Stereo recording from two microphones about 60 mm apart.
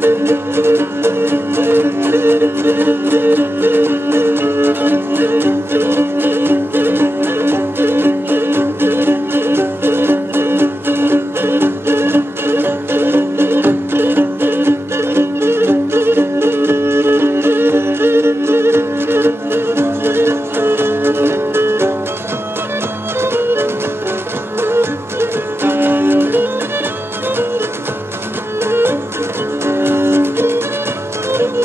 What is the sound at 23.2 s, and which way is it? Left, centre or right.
Music, right.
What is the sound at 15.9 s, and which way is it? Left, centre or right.
Music, right.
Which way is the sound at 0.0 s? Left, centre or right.
Right.